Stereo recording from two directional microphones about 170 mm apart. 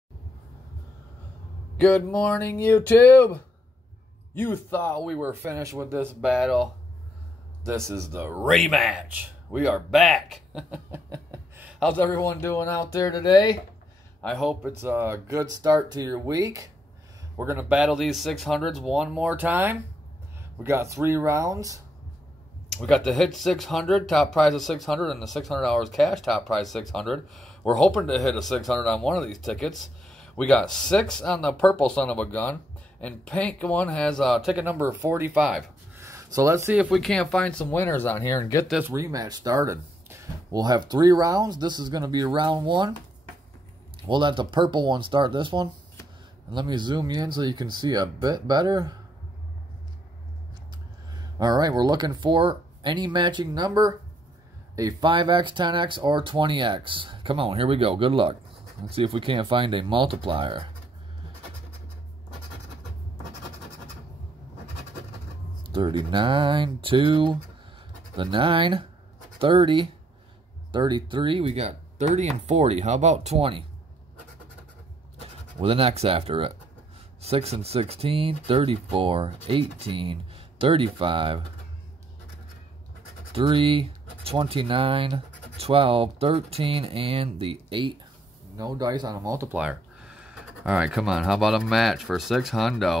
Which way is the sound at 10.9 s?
15° right (ahead or behind).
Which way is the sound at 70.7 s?
25° right (ahead or behind).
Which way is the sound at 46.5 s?
25° right (ahead or behind).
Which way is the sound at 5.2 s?
15° right (ahead or behind).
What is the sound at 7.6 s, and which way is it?
Speech, 15° right (ahead or behind).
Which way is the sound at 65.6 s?
30° right (ahead or behind).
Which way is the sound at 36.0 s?
15° right (ahead or behind).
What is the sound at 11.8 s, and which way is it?
Speech, 10° left (ahead or behind).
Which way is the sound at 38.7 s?
10° right (ahead or behind).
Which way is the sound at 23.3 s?
Centre (ahead or behind).